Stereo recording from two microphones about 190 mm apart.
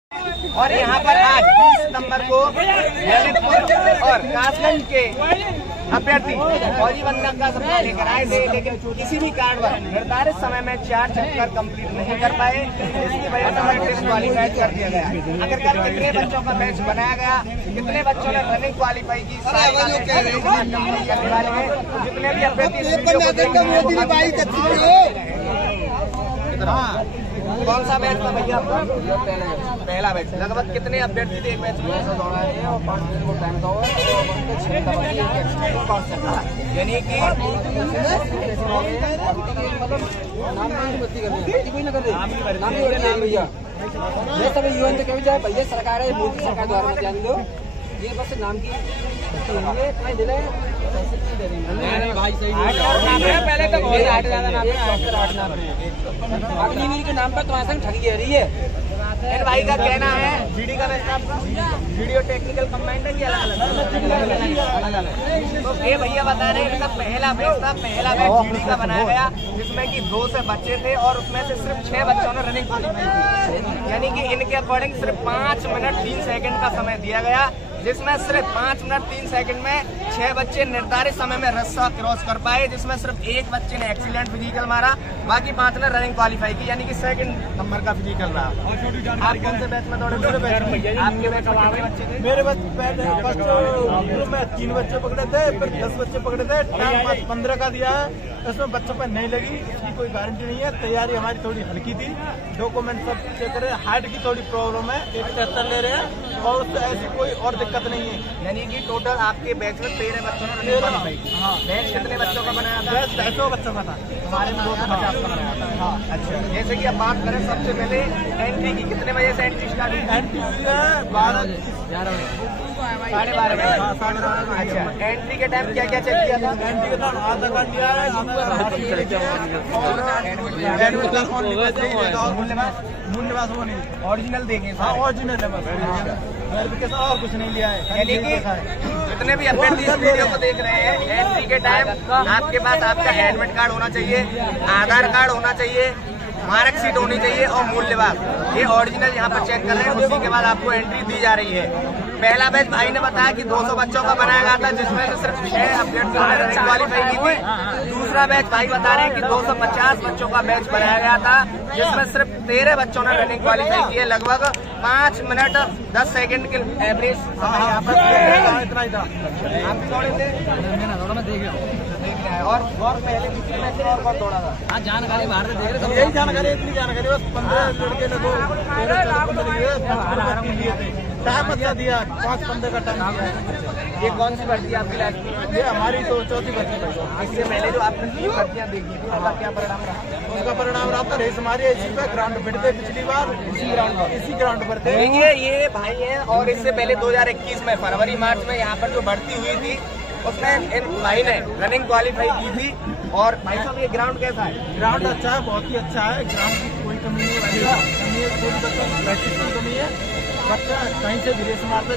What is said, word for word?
और यहाँ पर आज बीस नंबर को ललितपुर और कासगंज के अभ्यर्थी फौजी बनने का सपना लेकर आए थे, लेकिन किसी भी कारण निर्धारित समय में चार चक्कर कंप्लीट नहीं कर पाए, इसकी वजह से हमें डिस्क्वालीफाइड कर दिया गया। अगर कल कितने बच्चों का बैच बनाया गया, कितने बच्चों ने रनिंग क्वालिफाई की, करने वाले हैं जितने भी अभ्यर्थी। कौन सा बैच था भैया आपका? पहला बैच। लगभग कितने अभ्यर्थी थे एक बैच में? और पाँच दिन को टाइम था, यानी कि ये सब यूएन तो कभी जाए भैया सरकार है, मोदी सरकार द्वारा ध्यान दो, ये बस नाम की नहीं भाई सही पहले तो बहुत आठ ज्यादा नाम है के नाम पर तुम्हारे संग ठगी हो रही है। इन भाई का कहना है जीडी का वीडियो टेक्निकल कम्बाइंड है कि अलग अलग। तो ये भैया बता रहे हैं इनका पहला बैच था, पहला बैच जीडी का बनाया गया जिसमें कि दो से बच्चे थे और उसमें से सिर्फ छह बच्चों ने रनिंग क्वालिफाई की, यानी कि इनके अकॉर्डिंग सिर्फ पाँच मिनट तीन सेकंड का समय दिया गया, जिसमें सिर्फ पाँच मिनट तीन सेकंड में छह बच्चे निर्धारित समय में रस्सा क्रॉस कर पाए, जिसमें सिर्फ एक बच्चे ने एक्सीलेंट फिजिकल मारा, बाकी पांच ने रनिंग क्वालिफाई की, यानी कि सेकंड नंबर का फिजिकल रहा। आप कौन से बैच में दौड़े? आपके बैच में कितने बच्चे थे? मेरे फर्स्ट ग्रुप में तीन बच्चे पकड़े थे, फिर दस बच्चे पकड़े थे, टाइम पंद्रह का दिया है, इसमें बच्चों पर नहीं लगी, इसकी कोई गारंटी नहीं है। तैयारी हमारी थोड़ी हल्की थी, डॉक्यूमेंट सब चेक करें, हार्ट की थोड़ी प्रॉब्लम है, एक टेस्टर ले रहे हैं और उससे ऐसी कोई और दिक्कत नहीं है। यानी कि टोटल आपके बैच में तेरह बच्चों ने हाँ बैच कितने बच्चों का बनाया था? ढाई सौ बच्चों का था, हमारे में दो सौ पचास का बनाया था। हाँ अच्छा, जैसे कि अब बात करें सबसे पहले एंट्री की, कितने बजे से एंट्री स्टार्ट हुई? एंट्री हुई है बारह ग्यारह बजे साढ़े बारह बजे। अच्छा, एंट्री के टाइम क्या क्या चेक किया था? एंट्री के टाइम आधार कार्ड दिया है, मूल्यवास वो नहीं, ओरिजिनल देंगे। हाँ ओरिजिनल है बस, और कुछ नहीं लिया है। यानी कि जितने भी अभ्यर्थी इस वीडियो को देख रहे हैं, एंट्री के टाइम आपके पास आपका एडमिट कार्ड होना चाहिए, आधार कार्ड होना चाहिए, मार्कशीट होनी चाहिए और मूल्यवास, ये ओरिजिनल यहाँ पर चेक कर रहे हैं, उसी के बाद आपको एंट्री दी जा रही है। पहला बैच भाई ने बताया कि दो सौ बच्चों का बनाया गया था, जिसमें से सिर्फ छह अभ्यर्थियों ने रनिंग क्वालिफाई की थी। दूसरा बैच भाई बता रहे हैं कि दो सौ पचास बच्चों का बैच बनाया गया था, जिसमें सिर्फ तेरह बच्चों ने रनिंग क्वालिफाई की है। लगभग पाँच मिनट दस सेकंड के एवरेज समय यहाँ पर इतना ही था। आप दौड़े थे? मैं देख रहा हूँ। और और पहले किसी में से और कौन दौड़ा था? हाँ जानकारी बाहर से देख रहे थे, यही जानकारी, इतनी जानकारी बस पंद्रह लड़के ने दो टाइम अच्छा दिया, पाँच पंद्रह का टाइम दिया। ये कौन सी भर्ती आपकी लाइफ की? ये हमारी तो चौथी भर्ती है। इससे पहले जो आपने तीन भर्तियाँ देखी थी, उसका क्या परिणाम रहा? उसका परिणाम रहा था रेस हमारी इसी पे ग्राउंड पर थे, पिछली बार इसी ग्राउंड पर इसी ग्राउंड पर थे। देखिए ये भाई है, और इससे पहले दो हजार इक्कीस में फरवरी मार्च में यहाँ पर जो भर्ती हुई थी, उसमें इन भाई ने रनिंग क्वालिफाई की थी। और भाई साहब ये ग्राउंड कैसा है? ग्राउंड अच्छा है, बहुत ही अच्छा है, ग्राउंड की कोई कमी नहीं है, कमी है, कोई बच्चों की प्रैक्टिस की कमी है, बच्चा कहीं से भी रेस मारते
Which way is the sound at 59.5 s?
Centre (ahead or behind).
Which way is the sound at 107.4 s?
Centre (ahead or behind).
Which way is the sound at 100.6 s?
10° left (ahead or behind).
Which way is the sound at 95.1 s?
10° left (ahead or behind).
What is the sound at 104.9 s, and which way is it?
Speech, 10° left (ahead or behind).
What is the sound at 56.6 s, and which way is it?
Speech, 10° right (ahead or behind).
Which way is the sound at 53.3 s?
5° right (ahead or behind).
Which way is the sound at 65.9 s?
10° right (ahead or behind).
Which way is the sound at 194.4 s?
Centre (ahead or behind).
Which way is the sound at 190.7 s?
Centre (ahead or behind).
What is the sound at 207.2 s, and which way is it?
Music, 55° left (ahead or behind).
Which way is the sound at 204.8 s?
10° left (ahead or behind).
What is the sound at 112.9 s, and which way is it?
Speech, 10° left (ahead or behind).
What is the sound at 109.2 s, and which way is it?
Speech, centre (ahead or behind).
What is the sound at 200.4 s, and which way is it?
A man's voice, centre (ahead or behind).